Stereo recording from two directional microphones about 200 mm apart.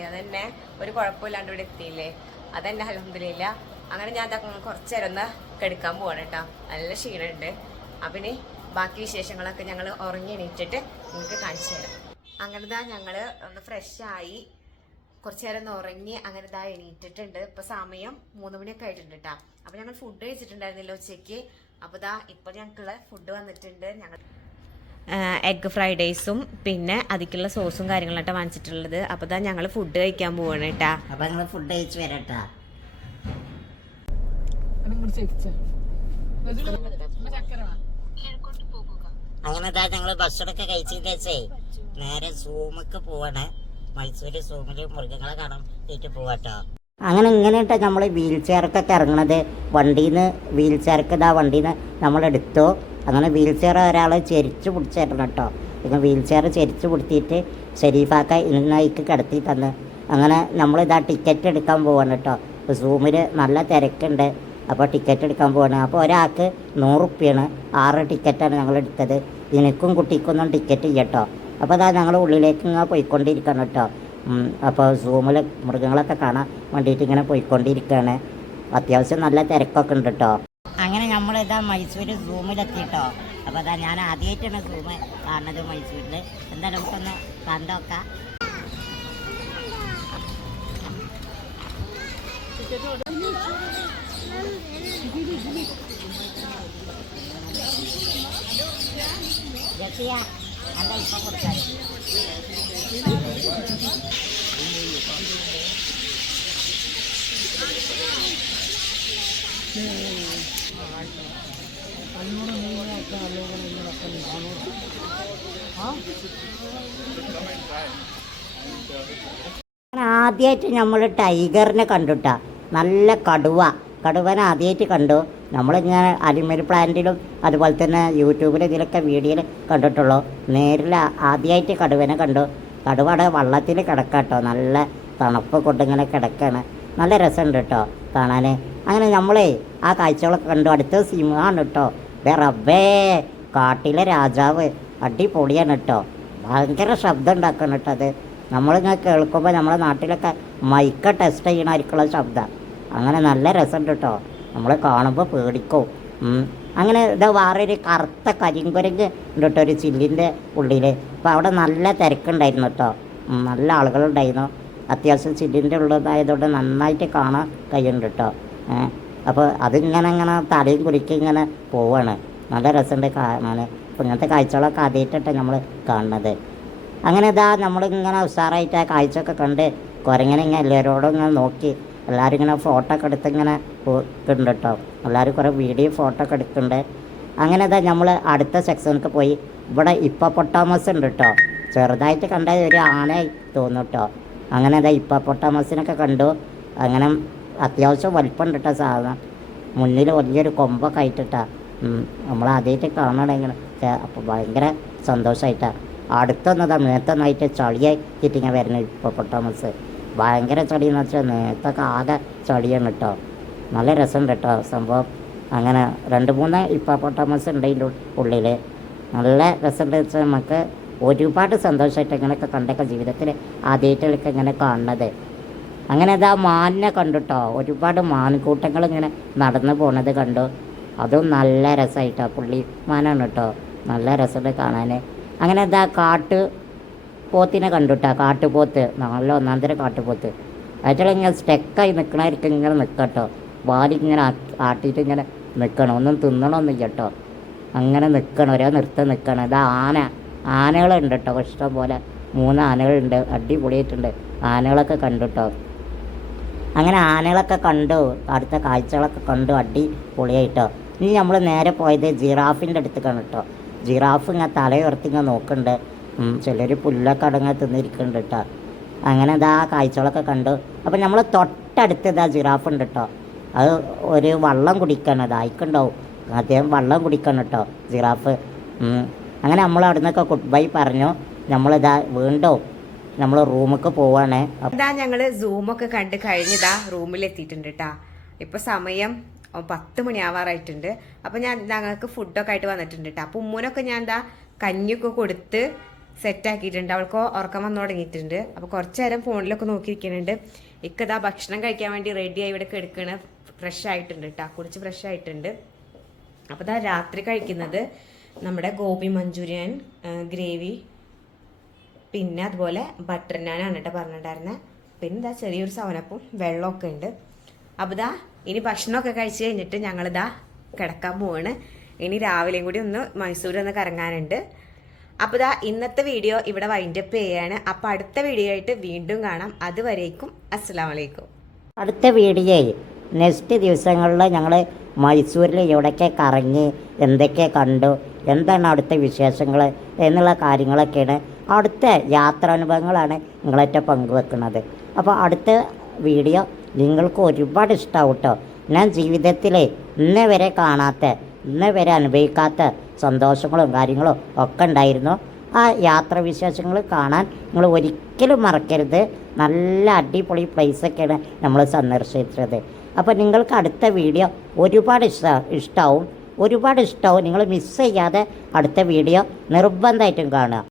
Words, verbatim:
അതന്നെ ഒരു കുഴപ്പമില്ലാണ്ട് ഇവിടെ എത്തിയില്ലേ, അതന്നെ അൽഹംദുലില്ലാ. അങ്ങനെ ഞാൻ കുറച്ച് നേരം ഒന്ന് കിടക്കാൻ പോവാണ് കേട്ടോ, നല്ല ക്ഷീണമുണ്ട്. അപ്പം ഇനി ബാക്കി വിശേഷങ്ങളൊക്കെ ഞങ്ങൾ ഉറങ്ങി എണീറ്റിട്ട് നിങ്ങൾക്ക് കാണിച്ചു തരാം. അങ്ങനെ താ ഞങ്ങൾ ഒന്ന് ഫ്രഷായി കുറച്ച് നേരം ഒന്ന് ഉറങ്ങി അങ്ങനെ താ എണീറ്റിട്ടുണ്ട്. ഇപ്പം സമയം മൂന്ന് മണിയൊക്കെ ആയിട്ടുണ്ട് കേട്ടോ. അപ്പം ഞങ്ങൾ ഫുഡ് കഴിച്ചിട്ടുണ്ടായിരുന്നില്ല ഉച്ചയ്ക്ക്. അപ്പോൾ ദാ ഇപ്പോൾ ഞങ്ങൾക്കുള്ള ഫുഡ് വന്നിട്ടുണ്ട്. ഞങ്ങൾ എഗ് ഫ്രൈഡ് റൈസും പിന്നെ അതിക്കുള്ള സോസും കാര്യങ്ങളായിട്ടാണ് വാങ്ങിച്ചിട്ടുള്ളത്. അപ്പോൾ ദാ ഞങ്ങൾ ഫുഡ് കഴിക്കാൻ പോവാണ് കേട്ടാ. അപ്പോൾ ഞങ്ങൾ ഫുഡ് കഴിച്ച് വരട്ടാ. അങ്ങനെ ഞങ്ങൾ ഭക്ഷണമൊക്കെ കഴിച്ചിട്ടേ നേരെ സൂമൊക്കെ പോവാണ്. മൈസൂര് സൂമില് മൃഗങ്ങളെ കാണാൻ വേണ്ടിയിട്ട് പോവാട്ടോ. അങ്ങനെ ഇങ്ങനെയിട്ടാ നമ്മൾ വീൽ ചെയർക്കൊക്കെ ഇറങ്ങണത്. വണ്ടിയിൽ നിന്ന് വീൽ ചെയർക്ക് ഇതാ വണ്ടിയിൽ നിന്ന് നമ്മളെടുത്തു. അങ്ങനെ വീൽ ചെയർ ഒരാൾ ചെരിച്ച് പിടിച്ചായിരുന്നു കേട്ടോ. ഇങ്ങനെ വീൽ ചെയർ ചെരിച്ച് പിടിച്ചിട്ട് ഷെരീഫാക്ക ഇന്നേക്ക് കിടത്തി തന്ന്. അങ്ങനെ നമ്മളിതാ ടിക്കറ്റ് എടുക്കാൻ പോവാണ് കേട്ടോ. ഇപ്പോൾ സൂമിൽ നല്ല തിരക്കുണ്ട്, അപ്പോൾ ടിക്കറ്റ് എടുക്കാൻ പോവാണ്. അപ്പോൾ ഒരാൾക്ക് നൂറ് റുപ്യാണ്, ആറ് ടിക്കറ്റാണ് ഞങ്ങൾ എടുത്തത്. എനിക്കും കുട്ടിക്കൊന്നും ടിക്കറ്റ് ചെയ്യട്ടോ. അപ്പോൾ അതാ ഞങ്ങൾ ഉള്ളിലേക്ക് ഇങ്ങനെ പോയിക്കൊണ്ടിരിക്കണം കേട്ടോ. അപ്പോൾ സൂമിൽ മൃഗങ്ങളൊക്കെ കാണാൻ വേണ്ടിയിട്ട് ഇങ്ങനെ പോയിക്കൊണ്ടിരിക്കുകയാണ്. അത്യാവശ്യം നല്ല തിരക്കൊക്കെ ഉണ്ട് കേട്ടോ. അങ്ങനെ നമ്മളിതാ മൈസൂര് സൂമിലെത്തിയിട്ടോ. അപ്പോൾ അതാ ഞാൻ ആദ്യമായിട്ടാണ് സൂമ് കാണുന്നത് മൈസൂരിൽ. എന്താ നമുക്കൊന്ന് കണ്ടോക്കാം. ജസിയ എന്താ ഇപ്പം കൊടുക്കാൻ ആദ്യമായിട്ട് നമ്മൾ ടൈഗറിനെ കണ്ടുട്ടാ. നല്ല കടുവ കടുവനെ ആദ്യമായിട്ട് കണ്ടു. നമ്മളിങ്ങനെ അനിമൽ പ്ലാന്റിലും അതുപോലെ തന്നെ യൂട്യൂബിൽ ഇതിലൊക്കെ വീഡിയോയിൽ കണ്ടിട്ടുള്ളൂ. നേരിൽ ആദ്യമായിട്ട് കടുവനെ കണ്ടു. കടുവയുടെ വള്ളത്തിൽ കിടക്കാട്ടോ. നല്ല തണുപ്പ് കൊണ്ടിങ്ങനെ കിടക്കാണ്. നല്ല രസമുണ്ട് കേട്ടോ കാണാൻ. അങ്ങനെ നമ്മളേ ആ കാഴ്ചകളൊക്കെ കണ്ടു. അടുത്ത സിംഹമാണ് കേട്ടോ. റബ്ബേ, കാട്ടിലെ രാജാവ് അടിപൊളിയാണ് കേട്ടോ. ഭയങ്കര ശബ്ദം ഉണ്ടാക്കണം കേട്ടോ. അത് നമ്മളിങ്ങനെ കേൾക്കുമ്പോൾ നമ്മുടെ നാട്ടിലൊക്കെ മൈക്ക ടെസ്റ്റ് ചെയ്യണമായിരിക്കുള്ള ശബ്ദം. അങ്ങനെ നല്ല രസമുണ്ട് കേട്ടോ. നമ്മൾ കാണുമ്പോൾ പേടിക്കും. അങ്ങനെ ഇതാ വേറൊരു കറുത്ത കരിങ്കുരങ്ങ് ഉണ്ട് കേട്ടോ ഒരു ചില്ലിൻ്റെ ഉള്ളിൽ. അപ്പോൾ അവിടെ നല്ല തിരക്കുണ്ടായിരുന്നു കേട്ടോ. നല്ല ആളുകളുണ്ടായിരുന്നു. അത്യാവശ്യം ചില്ലിൻ്റെ ഉള്ളതായതുകൊണ്ട് നന്നായിട്ട് കാണാൻ കഴിയുന്നുണ്ട് കേട്ടോ. അപ്പോൾ അതിങ്ങനെ ഇങ്ങനെ തലയും കുലുക്കി ഇങ്ങനെ പോവാണ്. നല്ല രസമുണ്ട് കാണാൻ. അപ്പോൾ ഇങ്ങനത്തെ കാഴ്ചകളൊക്കെ ആദ്യമായിട്ടാണ് നമ്മൾ കാണുന്നത്. അങ്ങനെ ഇതാ നമ്മളിങ്ങനെ ഉഷാറായിട്ട് ആ കാഴ്ചയൊക്കെ കണ്ട് കുരങ്ങനെ ഇങ്ങനെ എല്ലാവരോടും ഇങ്ങനെ നോക്കി എല്ലാവരും ഇങ്ങനെ ഫോട്ടോ ഒക്കെ എടുത്ത് ഇങ്ങനെ ഉണ്ട് കേട്ടോ. എല്ലാവരും കുറേ വീഡിയോ ഫോട്ടോ ഒക്കെ എടുക്കുന്നുണ്ട്. അങ്ങനെ തന്നെ നമ്മൾ അടുത്ത സെക്ഷനൊക്കെ പോയി. ഇവിടെ ഹിപ്പോപ്പൊട്ടാമസ് ഉണ്ട് കേട്ടോ. ചെറുതായിട്ട് കണ്ട ഒരു ആനയായി തോന്നും കേട്ടോ. അങ്ങനെ അതാ ഹിപ്പോപ്പൊട്ടാമസിനൊക്കെ കണ്ടു. അങ്ങനെ അത്യാവശ്യം വലിപ്പമുണ്ട് കേട്ടോ സാധനം. മുന്നിൽ വലിയൊരു കൊമ്പൊക്കെ ആയിട്ടിട്ടാ. നമ്മൾ ആദ്യമായിട്ട് കാണണമെങ്കിൽ അപ്പോൾ ഭയങ്കര സന്തോഷമായിട്ടാണ്. അടുത്തൊന്നതാ മേത്തൊന്നായിട്ട് ചളിയായിട്ട് ഇങ്ങനെ വരുന്നത് ഹിപ്പോപ്പൊട്ടാമസ്. ഭയങ്കര ചളിയെന്ന് വെച്ചാൽ മേത്തൊക്കെ ആകെ ചളിയാണ് കേട്ടോ. നല്ല രസമുണ്ട് കേട്ടോ സംഭവം. അങ്ങനെ രണ്ട് മൂന്ന് ഹിപ്പോപ്പൊട്ടാമസ് ഉണ്ട് അതിൻ്റെ ഉള്ളിൽ. നല്ല രസമുണ്ട് വെച്ചാൽ നമുക്ക് ഒരുപാട് സന്തോഷമായിട്ട് ഇങ്ങനെയൊക്കെ കണ്ടൊക്കെ ജീവിതത്തിൽ ആദ്യമായിട്ടൊക്കെ ഇങ്ങനെ കാണുന്നത്. അങ്ങനെ അതാ മാനിനെ കണ്ടു കേട്ടോ. ഒരുപാട് മാൻകൂട്ടങ്ങൾ ഇങ്ങനെ നടന്നു പോണത് കണ്ടു. അതും നല്ല രസമായിട്ടോ. പുള്ളി മാനാണ് കേട്ടോ. നല്ല രസമുണ്ട് കാണാൻ. അങ്ങനെ അതാ കാട്ട് പോത്തിനെ കണ്ടു കേട്ടോ. കാട്ടുപോത്ത് നല്ല ഒന്നാന്തരം കാട്ടുപോത്ത്. ആയിട്ടുള്ള ഇങ്ങനെ സ്റ്റെക്കായി നിൽക്കണമായിരിക്കും ഇങ്ങനെ നിൽക്കട്ടോ. വാലി ഇങ്ങനെ ആട്ടിയിട്ട് ഇങ്ങനെ നിൽക്കണം. ഒന്നും തിന്നണമെന്നില്ല കേട്ടോ. അങ്ങനെ നിൽക്കണം. ഒരേ നിർത്തം നിൽക്കണം. ഇതാ ആന ആനകളുണ്ട് കേട്ടോ. ഇഷ്ടം പോലെ മൂന്ന് ആനകളുണ്ട്. അടിപൊളിയായിട്ടുണ്ട്. ആനകളൊക്കെ കണ്ടു കേട്ടോ. അങ്ങനെ ആനകളൊക്കെ കണ്ടു. അടുത്ത കാഴ്ചകളൊക്കെ കണ്ടു. അടിപൊളിയായിട്ടോ. ഇനി നമ്മൾ നേരെ പോയത് ജിറാഫിൻ്റെ അടുത്തേക്കാണ് കേട്ടോ. ജിറാഫ് ഇങ്ങനെ തലയുയർത്തി ഇങ്ങനെ നോക്കുന്നുണ്ട്. ചിലർ പുല്ലൊക്കെ അടങ്ങാൻ തിന്നിരിക്കുന്നുണ്ട് കേട്ടോ. അങ്ങനെ ഇതാ കാഴ്ചകളൊക്കെ കണ്ടു. അപ്പം നമ്മൾ തൊട്ടടുത്ത് ഇതാ ജിറാഫ് ഉണ്ട് കേട്ടോ. അത് ഒരു വെള്ളം കുടിക്കണം. അത് അയക്കുണ്ടാവും. അദ്ദേഹം വെള്ളം കുടിക്കണം കേട്ടോ ജിറാഫ്. അങ്ങനെ നമ്മൾ അവിടെ നിന്നൊക്കെ ഗുഡ് ബൈ പറഞ്ഞു. നമ്മളിതാ വീണ്ടും നമ്മൾ റൂമൊക്കെ പോവാണ്. ഇതാ ഞങ്ങള് സൂമൊക്കെ കണ്ട് കഴിഞ്ഞിതാ റൂമിലെത്തിയിട്ടുണ്ട് കേട്ടാ. ഇപ്പൊ സമയം പത്ത് മണി ആവാറായിട്ടുണ്ട്. അപ്പൊ ഞാൻ ഞങ്ങൾക്ക് ഫുഡൊക്കെ ആയിട്ട് വന്നിട്ടുണ്ട് കേട്ടോ. അപ്പൊ ഉമ്മൂനൊക്കെ ഞാൻ എന്താ കഞ്ഞിയൊക്കെ കൊടുത്ത് സെറ്റാക്കിയിട്ടുണ്ട്. അവൾക്ക് ഉറക്കം വന്നു തുടങ്ങിയിട്ടുണ്ട്. അപ്പൊ കുറച്ചു നേരം ഫോണിലൊക്കെ നോക്കിയിരിക്കുന്നുണ്ട്. ഇക്കതാ ഭക്ഷണം കഴിക്കാൻ വേണ്ടി റെഡിയായി ഇവിടെ കിടക്കണ ഫ്രഷ് ആയിട്ടുണ്ട് കേട്ടോ. കുളിച്ച് ഫ്രഷ് ആയിട്ടുണ്ട്. അപ്പോൾ ഇതാ രാത്രി കഴിക്കുന്നത് നമ്മുടെ ഗോബി മഞ്ചൂരിയൻ ഗ്രേവി, പിന്നെ അതുപോലെ ബട്ടർ നാനാണ് കേട്ടോ പറഞ്ഞിട്ടുണ്ടായിരുന്നത്. പിന്നെ ഇതാ ചെറിയൊരു സവനപ്പും വെള്ളമൊക്കെ ഉണ്ട്. അപ്പോൾ ഇതാ ഇനി ഭക്ഷണമൊക്കെ കഴിച്ച് കഴിഞ്ഞിട്ട് ഞങ്ങളിതാ കിടക്കാൻ പോവാണ്. ഇനി രാവിലെയും കൂടി ഒന്ന് മൈസൂർ ഒന്ന് കറങ്ങാനുണ്ട്. അപ്പോൾ ഇതാ ഇന്നത്തെ വീഡിയോ ഇവിടെ വൈൻഡപ്പ് ചെയ്യാണ്. അപ്പോൾ അടുത്ത വീഡിയോ ആയിട്ട് വീണ്ടും കാണാം. അതുവരേക്കും അസ്സലാമു അലൈക്കും. അടുത്ത വീഡിയോയിൽ നെക്സ്റ്റ് ദിവസങ്ങളിൽ ഞങ്ങൾ മൈസൂരിൽ എവിടെയൊക്കെ കറങ്ങി എന്തൊക്കെ കണ്ടു, എന്താണ് അവിടുത്തെ വിശേഷങ്ങൾ എന്നുള്ള കാര്യങ്ങളൊക്കെയാണ്, അടുത്ത യാത്രാനുഭവങ്ങളാണ് നിങ്ങളേറ്റ പങ്കുവെക്കുന്നത്. അപ്പോൾ അടുത്ത വീഡിയോ നിങ്ങൾക്ക് ഒരുപാട് ഇഷ്ടമാവും കേട്ടോ. ഞാൻ ജീവിതത്തിൽ ഇന്നേ വരെ കാണാത്ത ഇന്നേ വരെ അനുഭവിക്കാത്ത സന്തോഷങ്ങളും കാര്യങ്ങളും ഒക്കെ ഉണ്ടായിരുന്നു. ആ യാത്രാവിശേഷങ്ങൾ കാണാൻ നിങ്ങൾ ഒരിക്കലും മറക്കരുത്. നല്ല അടിപൊളി പ്ലേസൊക്കെയാണ് നമ്മൾ സന്ദർശിച്ചത്. അപ്പോൾ നിങ്ങൾക്ക് അടുത്ത വീഡിയോ ഒരുപാട് ഇഷ്ട ഇഷ്ടമാവും ഒരുപാട് ഇഷ്ടമാവും നിങ്ങൾ മിസ് ചെയ്യാതെ അടുത്ത വീഡിയോ നിർബന്ധമായിട്ടും കാണുക.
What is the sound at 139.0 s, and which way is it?
A woman's voice, centre (ahead or behind).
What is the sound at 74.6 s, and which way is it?
Speech, 5° right (ahead or behind).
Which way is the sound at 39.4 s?
25° left (ahead or behind).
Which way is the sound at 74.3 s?
5° left (ahead or behind).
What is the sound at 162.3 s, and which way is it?
A woman's voice, centre (ahead or behind).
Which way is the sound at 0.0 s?
5° right (ahead or behind).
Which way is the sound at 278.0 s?
Centre (ahead or behind).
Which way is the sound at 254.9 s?
5° right (ahead or behind).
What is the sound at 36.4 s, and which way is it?
Speech, 25° right (ahead or behind).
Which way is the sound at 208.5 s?
5° right (ahead or behind).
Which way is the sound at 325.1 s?
Centre (ahead or behind).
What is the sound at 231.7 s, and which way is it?
Speech, centre (ahead or behind).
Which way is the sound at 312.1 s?
Centre (ahead or behind).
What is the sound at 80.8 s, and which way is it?
A woman's voice, 35° left (ahead or behind).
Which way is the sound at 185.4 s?
Centre (ahead or behind).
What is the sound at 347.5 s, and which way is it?
A woman's voice, centre (ahead or behind).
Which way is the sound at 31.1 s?
40° left (ahead or behind).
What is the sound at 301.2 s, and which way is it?
A woman's voice, centre (ahead or behind).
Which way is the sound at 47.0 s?
Centre (ahead or behind).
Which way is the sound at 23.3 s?
10° right (ahead or behind).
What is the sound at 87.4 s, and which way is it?
Speech, 35° left (ahead or behind).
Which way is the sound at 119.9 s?
5° right (ahead or behind).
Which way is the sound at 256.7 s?
5° right (ahead or behind).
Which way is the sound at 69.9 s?
Centre (ahead or behind).